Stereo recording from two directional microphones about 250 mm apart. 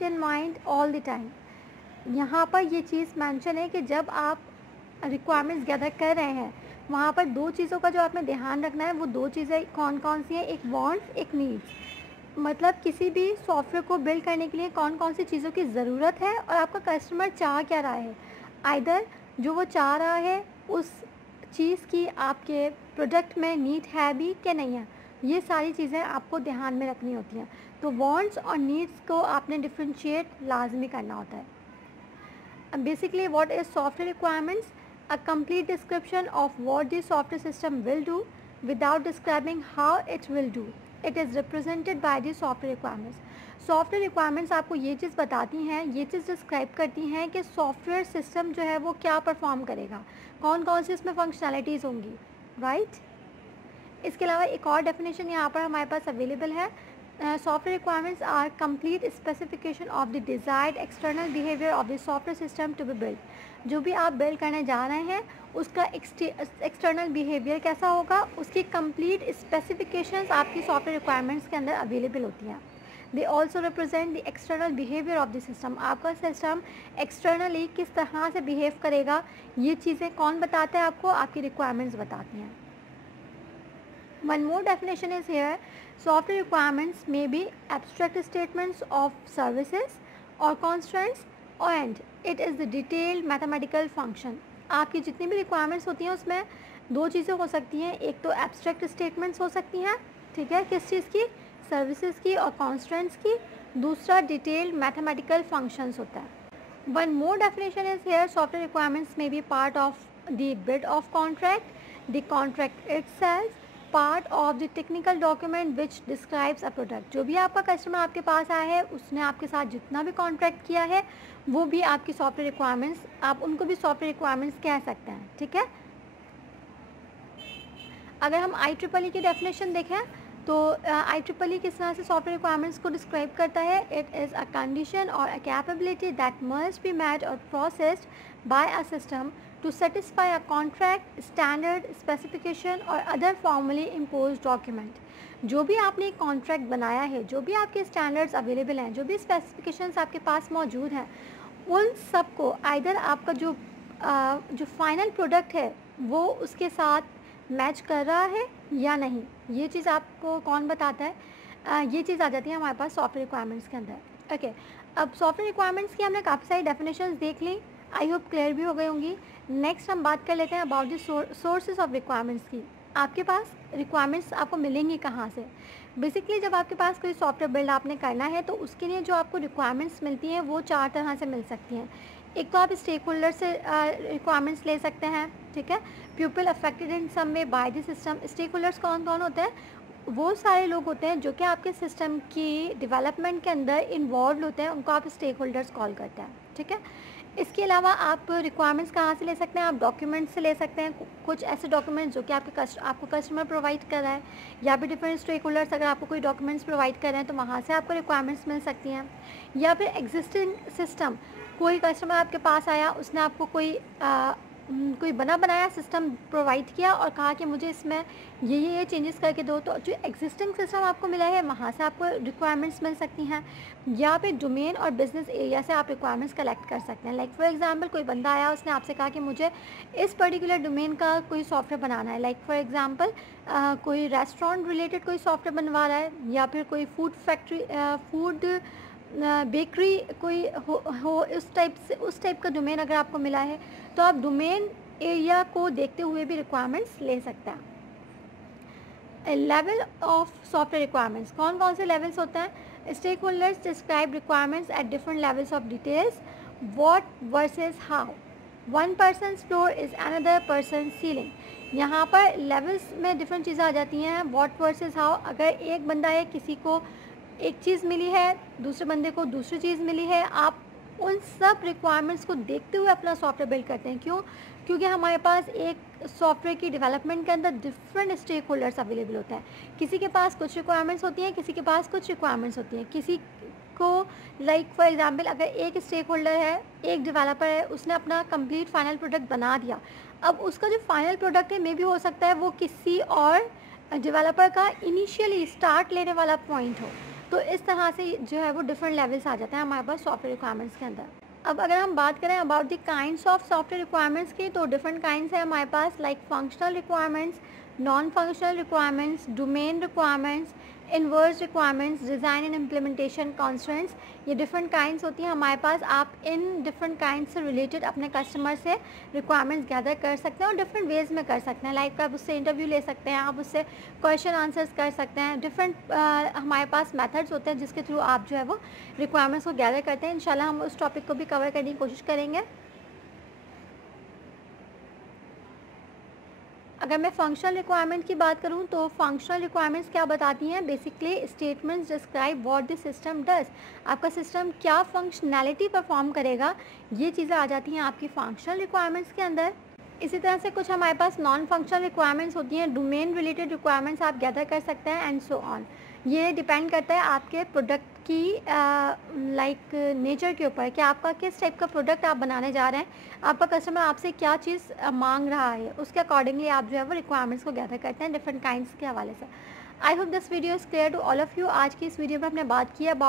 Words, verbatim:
in mind all the time. यहाँ पर ये चीज़ मेंशन है कि जब आप रिक्वायरमेंट्स गैदर कर रहे हैं वहाँ पर दो चीज़ों का जो आपने ध्यान रखना है, वो दो चीज़ें कौन कौन सी हैं, एक वांट्स, एक नीड्स। मतलब किसी भी सॉफ्टवेयर को बिल्ड करने के लिए कौन कौन सी चीज़ों की ज़रूरत है और आपका कस्टमर चाह क्या रहा है। आइदर जो वो चाह रहा है उस चीज़ की आपके प्रोडक्ट में नीड है भी कि नहीं है, ये सारी चीज़ें आपको ध्यान में रखनी होती हैं। तो वांट्स और नीड्स को आपने डिफ्रेंशिएट लाजमी करना होता है। Basically what is software requirements? A complete description of what the software system will do without describing how it will do. It is represented by the software requirements. Software requirements आपको ये चीज़ बताती हैं, ये चीज़ describe करती हैं कि software system जो है वो क्या परफॉर्म करेगा, कौन कौन सी इसमें फंक्शनैलिटीज़ होंगी, राइट। इसके अलावा एक और डेफिनेशन यहाँ पर हमारे पास अवेलेबल है। Software requirements are complete specification of the desired external behaviour of the software system to be build. जो भी आप बिल्ड करने जा रहे हैं उसका एक्सटर्नल बिहेवियर कैसा होगा, उसकी कंप्लीट स्पेसिफिकेशंस आपकी सॉफ्टवेयर रिक्वायरमेंट्स के अंदर अवेलेबल होती हैं। They also represent the external behaviour of the system. आपका सिस्टम एक्सटर्नली किस तरह से बिहेव करेगा, ये चीज़ें कौन बताता है आपको, आपकी रिक्वायरमेंट्स बताती हैं। One more definition is here. Software requirements may be abstract statements of services or constraints, and it is the detailed mathematical function. आपकी जितनी भी requirements होती हैं उसमें दो चीज़ें हो सकती हैं, एक तो abstract statements हो सकती हैं, ठीक है, किस चीज़ की, services की और constraints की, दूसरा detailed mathematical functions होता है। One more definition is here. Software requirements may be part of the bid of contract, the contract itself, part of the technical document which describes a product. जो भी आपका customer आपके पास आया है, उसने आपके साथ जितना भी कॉन्ट्रैक्ट किया है वो भी आपकी सॉफ्टवेयर रिक्वायरमेंट्स, आप उनको भी सॉफ्टवेयर रिक्वायरमेंट्स कह सकते हैं, ठीक है। अगर हम आई ट्रिपल ई की डेफिनेशन देखें तो आई ट्रिपल ई किस तरह से सॉफ्टवेयर रिक्वायरमेंट्स को डिस्क्राइब करता है। इट इज़ अ कंडीशन और अ capability that must be mat और processed bye a system to satisfy a contract, standard, specification or other formally imposed document। जो भी आपने एक कॉन्ट्रैक्ट बनाया है, जो भी आपके स्टैंडर्ड्स अवेलेबल हैं, जो भी स्पेसिफिकेशंस आपके पास मौजूद हैं, उन सब को आइदर आपका जो आ, जो फाइनल प्रोडक्ट है वो उसके साथ मैच कर रहा है या नहीं, ये चीज़ आपको कौन बताता है, आ, ये चीज़ आ जाती है हमारे पास सॉफ्टवेयर रिक्वायरमेंट्स के अंदर। ओके, अब सॉफ्टवेयर रिक्वायरमेंट्स की हमने काफ़ी सारी डेफिनेशंस देख ली, आई होप क्लियर भी हो गई होंगी। नेक्स्ट हम बात कर लेते हैं about the sources of requirements की। आपके पास रिक्वायरमेंट्स आपको मिलेंगी कहाँ से। बेसिकली जब आपके पास कोई सॉफ्टवेयर बिल्ड आपने करना है तो उसके लिए जो आपको रिक्वायरमेंट्स मिलती हैं वो चार तरह से मिल सकती हैं। एक तो आप स्टेक होल्डर से रिक्वायरमेंट्स ले सकते हैं, ठीक है, people affected in some way by the system. Stake holders कौन कौन होते हैं, वो सारे लोग होते हैं जो कि आपके सिस्टम की डेवलपमेंट के अंदर इन्वॉल्व होते हैं, उनको आप स्टेक होल्डर्स कॉल करते हैं, ठीक है। इसके अलावा आप रिक्वायरमेंट्स कहाँ से ले सकते हैं? आप डॉक्यूमेंट्स से ले सकते हैं, कुछ ऐसे डॉक्यूमेंट्स जो कि आपके कस्ट आपको कस्टमर प्रोवाइड कर रहा है, या भी डिफरेंट स्टेक होल्डर्स अगर आपको कोई डॉक्यूमेंट्स प्रोवाइड कर रहे हैं तो वहाँ से आपको रिक्वायरमेंट्स मिल सकती हैं। या फिर एग्जिस्टिंग सिस्टम, कोई कस्टमर आपके पास आया, उसने आपको कोई आ, कोई बना बनाया सिस्टम प्रोवाइड किया और कहा कि मुझे इसमें ये ये ये चेंजेस करके दो, तो जो एग्जिस्टिंग सिस्टम आपको मिला है वहाँ से आपको रिक्वायरमेंट्स मिल सकती हैं। या फिर डोमेन और बिजनेस एरिया से आप रिक्वायरमेंट्स कलेक्ट कर सकते हैं। लाइक फॉर एग्जांपल कोई बंदा आया, उसने आपसे कहा कि मुझे इस पर्टिकुलर डोमेन का कोई सॉफ्टवेयर बनाना है। लाइक फॉर एग्जांपल कोई रेस्टोरेंट रिलेटेड कोई सॉफ्टवेयर बनवा रहा है, या फिर कोई फूड फैक्ट्री फूड बेकरी कोई हो, हो उस टाइप से उस टाइप का डोमेन अगर आपको मिला है तो आप डोमेन एरिया को देखते हुए भी रिक्वायरमेंट्स ले सकते हैं। लेवल ऑफ सॉफ्टवेयर रिक्वायरमेंट्स, कौन कौन से लेवल्स होते हैं? Stake holders describe requirements at different levels of details, what versus how, one persons floor is another person ceiling. यहाँ पर लेवल्स में डिफरेंट चीज़ें आ जाती हैं। व्हाट वर्सेस हाउ, अगर एक बंदा है, किसी को एक चीज़ मिली है, दूसरे बंदे को दूसरी चीज़ मिली है, आप उन सब रिक्वायरमेंट्स को देखते हुए अपना सॉफ्टवेयर बिल्ड करते हैं। क्यों? क्योंकि हमारे पास एक सॉफ्टवेयर की डेवलपमेंट के अंदर डिफरेंट स्टेक होल्डर्स अवेलेबल होते हैं। किसी के पास कुछ रिक्वायरमेंट्स होती हैं, किसी के पास कुछ रिक्वायरमेंट्स होती हैं। किसी को लाइक फॉर एग्जांपल अगर एक स्टेक होल्डर है, एक डेवलपर है, उसने अपना कंप्लीट फाइनल प्रोडक्ट बना दिया, अब उसका जो फाइनल प्रोडक्ट है मे भी हो सकता है वो किसी और डेवलपर का इनिशियली स्टार्ट लेने वाला पॉइंट हो। तो इस तरह से जो है वो डिफरेंट लेवल्स आ जाते हैं हमारे पास सॉफ्टवेयर रिक्वायरमेंट्स के अंदर। अब अगर हम बात करें about the kinds of software requirements की, तो डिफरेंट काइंड्स है हमारे पास, like functional requirements, non functional requirements, domain requirements, inverse requirements, design and implementation constraints. ये डिफरेंट काइंड्स होती हैं हमारे पास। आप इन डिफरेंट काइंड्स से रिलेटेड अपने कस्टमर से रिक्वायरमेंट्स गैदर कर सकते हैं और डिफरेंट वेज में कर सकते हैं। लाइक आप उससे इंटरव्यू ले सकते हैं, आप उससे क्वेश्चन आंसर्स कर सकते हैं। डिफरेंट हमारे पास मेथड्स होते हैं जिसके थ्रू आप जो है वो रिक्वायरमेंट्स को गैदर करते हैं। इंशाल्लाह हम उस टॉपिक को भी कवर करने की कोशिश करेंगे। अगर मैं फंक्शनल रिक्वायरमेंट की बात करूं तो फंक्शनल रिक्वायरमेंट्स क्या बताती हैं? Basically statements describe what the system does, आपका सिस्टम क्या फंक्शनैलिटी परफॉर्म करेगा, ये चीज़ें आ जाती हैं आपकी फंक्शनल रिक्वायरमेंट्स के अंदर। इसी तरह से कुछ हमारे पास नॉन फंक्शनल रिक्वायरमेंट्स होती हैं, डोमेन रिलेटेड रिक्वायरमेंट्स आप गैदर कर सकते हैं एंड सो ऑन। ये डिपेंड करता है आपके प्रोडक्ट की लाइक नेचर के ऊपर कि आपका किस टाइप का प्रोडक्ट आप बनाने जा रहे हैं, आपका कस्टमर आपसे क्या चीज़ मांग रहा है, उसके अकॉर्डिंगली आप जो है वो रिक्वायरमेंट्स को गैदर करते हैं डिफरेंट काइंड्स के हवाले से। I hope this video is clear to all of you. आज की इस वीडियो में हमने बात की अबाउट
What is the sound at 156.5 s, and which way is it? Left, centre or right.
A woman's voice, centre.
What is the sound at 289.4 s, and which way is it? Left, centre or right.
A woman's voice, centre.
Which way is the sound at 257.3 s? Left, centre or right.
Centre.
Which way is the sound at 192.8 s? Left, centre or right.
Centre.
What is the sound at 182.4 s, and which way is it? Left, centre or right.
A woman's voice, centre.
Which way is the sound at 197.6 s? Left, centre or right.
Centre.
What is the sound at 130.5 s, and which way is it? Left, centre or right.
Speech, right.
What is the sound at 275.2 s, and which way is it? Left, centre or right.
A woman's voice, centre.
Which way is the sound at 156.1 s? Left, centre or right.
Right.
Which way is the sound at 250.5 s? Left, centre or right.
Centre.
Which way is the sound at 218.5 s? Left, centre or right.
Centre.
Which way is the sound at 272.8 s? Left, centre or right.
Centre.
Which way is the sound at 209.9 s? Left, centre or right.
Centre.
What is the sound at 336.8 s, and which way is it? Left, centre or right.
A woman's voice, centre.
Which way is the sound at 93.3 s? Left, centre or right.
Centre.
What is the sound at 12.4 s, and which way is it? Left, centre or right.
A woman's voice, centre.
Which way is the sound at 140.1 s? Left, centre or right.
Centre.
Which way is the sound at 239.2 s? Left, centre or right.
Centre.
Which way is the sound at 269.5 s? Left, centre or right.
Centre.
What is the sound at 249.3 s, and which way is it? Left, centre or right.
A woman's voice, centre.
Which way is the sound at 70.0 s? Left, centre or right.
Centre.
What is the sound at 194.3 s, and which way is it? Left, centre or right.
A woman's voice, centre.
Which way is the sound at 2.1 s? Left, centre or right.
Centre.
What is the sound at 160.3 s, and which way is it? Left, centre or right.
Speech, right.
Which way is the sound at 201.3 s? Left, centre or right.
Centre.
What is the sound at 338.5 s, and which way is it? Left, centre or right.
A woman's voice, right.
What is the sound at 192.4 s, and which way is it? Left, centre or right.
A woman's voice, centre.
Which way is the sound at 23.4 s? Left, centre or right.
Centre.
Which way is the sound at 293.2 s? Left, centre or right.
Centre.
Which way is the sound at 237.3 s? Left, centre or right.
Centre.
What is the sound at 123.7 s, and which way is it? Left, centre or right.
A woman's voice, centre.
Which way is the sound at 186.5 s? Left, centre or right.
Centre.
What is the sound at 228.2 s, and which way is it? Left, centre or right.
A woman's voice, centre.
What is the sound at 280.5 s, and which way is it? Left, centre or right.
A woman's voice, centre.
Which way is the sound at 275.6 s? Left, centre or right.
Centre.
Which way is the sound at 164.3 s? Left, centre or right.
Centre.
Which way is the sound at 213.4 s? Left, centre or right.
Centre.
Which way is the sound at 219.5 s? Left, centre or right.
Centre.